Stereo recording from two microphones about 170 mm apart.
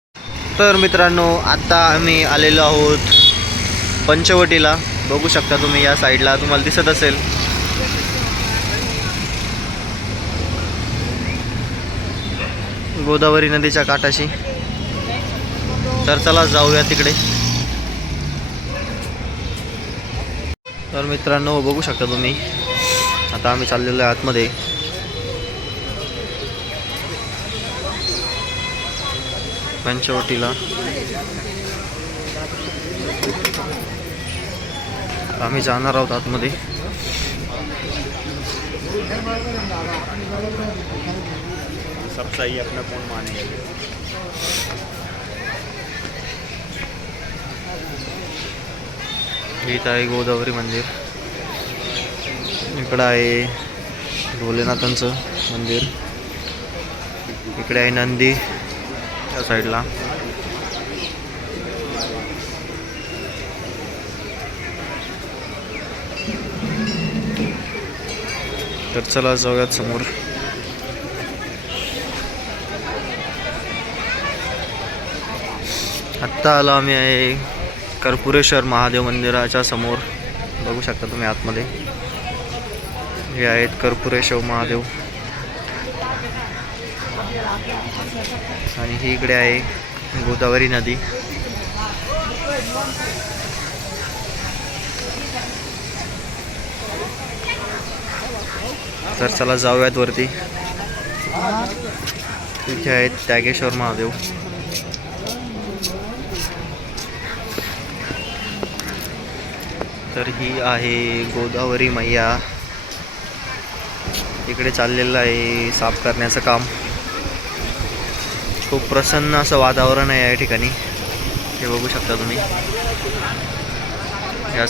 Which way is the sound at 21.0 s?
15° right (ahead or behind).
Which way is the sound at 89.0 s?
15° right (ahead or behind).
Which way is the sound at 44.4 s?
20° right (ahead or behind).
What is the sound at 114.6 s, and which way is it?
Speech, 15° right (ahead or behind).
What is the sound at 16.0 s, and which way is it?
Speech, 5° right (ahead or behind).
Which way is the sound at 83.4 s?
10° right (ahead or behind).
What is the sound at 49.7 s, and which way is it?
Speech, 5° right (ahead or behind).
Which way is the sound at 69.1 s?
10° right (ahead or behind).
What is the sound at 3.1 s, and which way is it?
Vehicle, 65° right (ahead or behind).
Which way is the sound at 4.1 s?
Centre (ahead or behind).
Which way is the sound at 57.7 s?
15° right (ahead or behind).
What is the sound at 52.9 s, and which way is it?
Speech, 15° right (ahead or behind).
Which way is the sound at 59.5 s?
10° right (ahead or behind).